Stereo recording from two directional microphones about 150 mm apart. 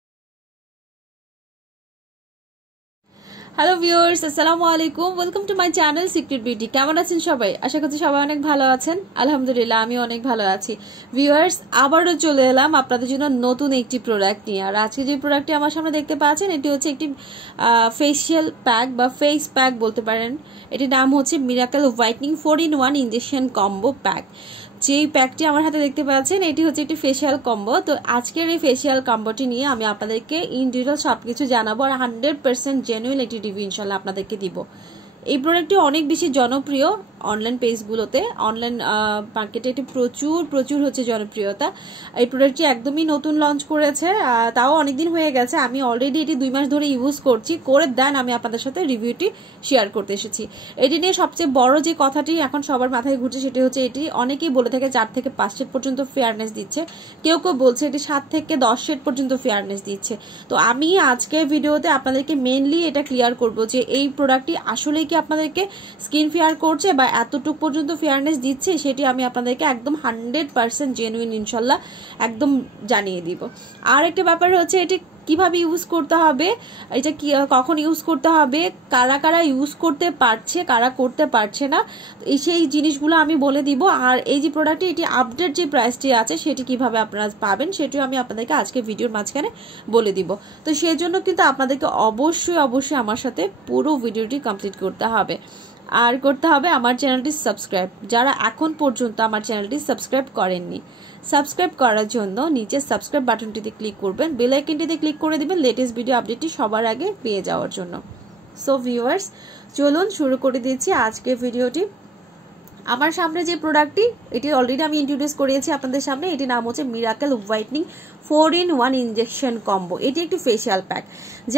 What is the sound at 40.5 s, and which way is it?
A woman's voice, 35° right (ahead or behind).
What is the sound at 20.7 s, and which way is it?
A woman's voice, 35° right (ahead or behind).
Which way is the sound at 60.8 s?
30° right (ahead or behind).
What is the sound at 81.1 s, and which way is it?
A woman's voice, 30° right (ahead or behind).